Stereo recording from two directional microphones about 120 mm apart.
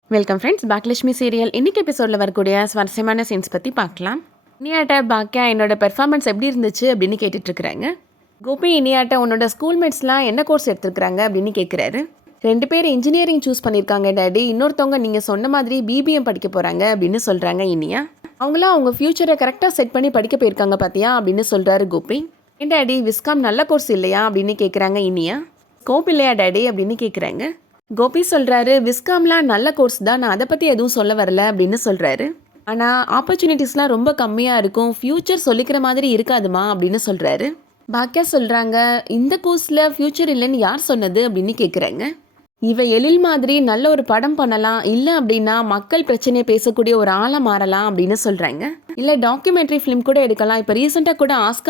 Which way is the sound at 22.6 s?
20° left (ahead or behind).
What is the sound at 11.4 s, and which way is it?
A woman's voice, 15° left (ahead or behind).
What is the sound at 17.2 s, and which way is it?
Speech, 20° left (ahead or behind).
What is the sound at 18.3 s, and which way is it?
Speech, 25° left (ahead or behind).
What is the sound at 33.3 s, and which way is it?
Speech, 45° left (ahead or behind).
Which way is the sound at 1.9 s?
20° left (ahead or behind).